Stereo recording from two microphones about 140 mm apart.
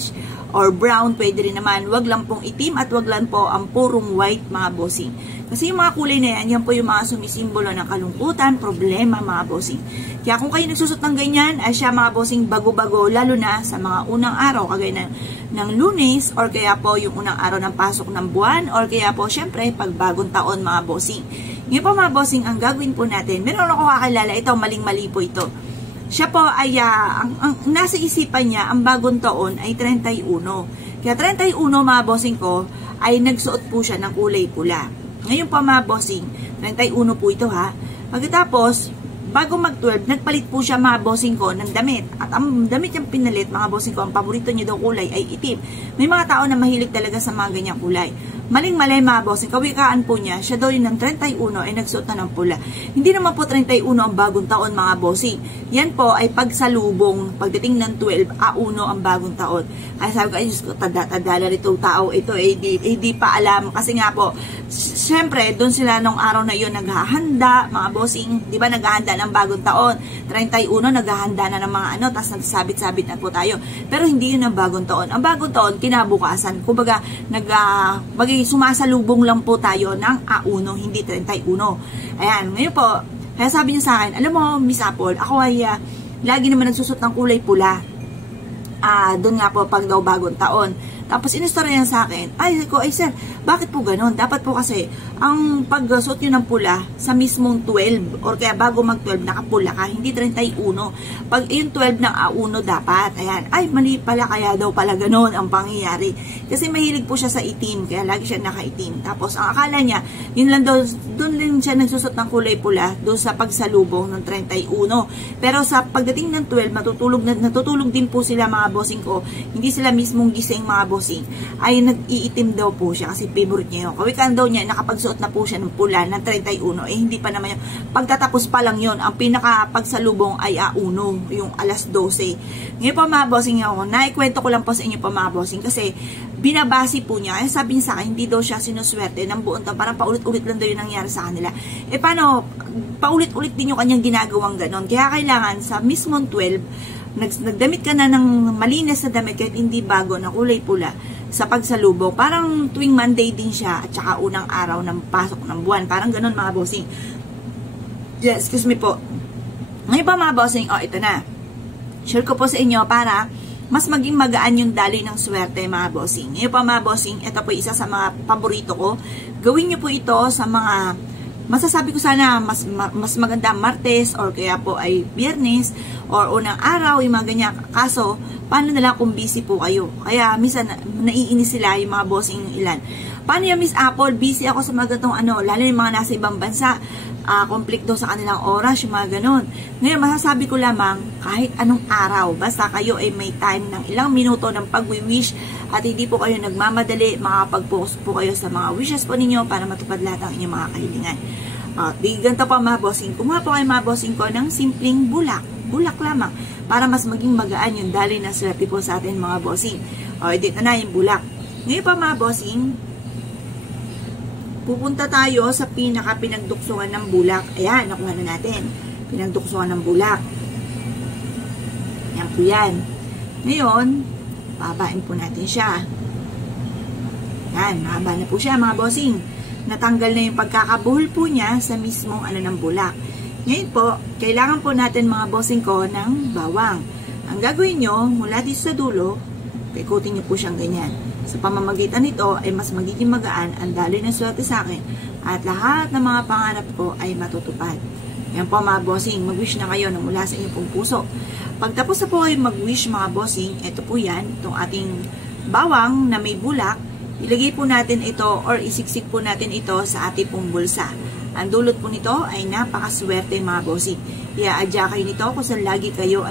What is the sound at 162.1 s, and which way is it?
A woman's voice, 20° right (ahead or behind).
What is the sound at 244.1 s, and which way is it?
A woman's voice, 25° right (ahead or behind).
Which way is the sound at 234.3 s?
25° right (ahead or behind).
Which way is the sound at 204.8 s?
20° right (ahead or behind).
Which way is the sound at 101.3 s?
20° right (ahead or behind).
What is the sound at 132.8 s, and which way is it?
A woman's voice, 5° right (ahead or behind).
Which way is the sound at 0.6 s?
20° right (ahead or behind).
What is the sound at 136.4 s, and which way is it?
A woman's voice, 15° right (ahead or behind).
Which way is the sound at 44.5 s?
20° right (ahead or behind).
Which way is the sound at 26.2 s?
20° right (ahead or behind).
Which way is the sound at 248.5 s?
20° right (ahead or behind).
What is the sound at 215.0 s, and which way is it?
A woman's voice, 15° right (ahead or behind).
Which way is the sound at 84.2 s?
10° right (ahead or behind).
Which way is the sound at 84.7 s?
20° right (ahead or behind).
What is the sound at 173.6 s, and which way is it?
A woman's voice, 15° right (ahead or behind).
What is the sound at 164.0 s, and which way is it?
A woman's voice, 15° right (ahead or behind).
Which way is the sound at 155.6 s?
20° right (ahead or behind).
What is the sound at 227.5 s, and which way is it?
A woman's voice, 20° right (ahead or behind).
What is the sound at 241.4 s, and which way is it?
A woman's voice, 20° right (ahead or behind).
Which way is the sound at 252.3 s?
20° right (ahead or behind).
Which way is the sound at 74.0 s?
20° right (ahead or behind).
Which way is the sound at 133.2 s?
20° right (ahead or behind).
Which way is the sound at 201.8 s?
20° right (ahead or behind).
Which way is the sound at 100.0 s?
5° right (ahead or behind).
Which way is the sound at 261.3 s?
15° right (ahead or behind).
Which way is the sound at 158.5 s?
15° right (ahead or behind).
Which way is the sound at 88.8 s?
20° right (ahead or behind).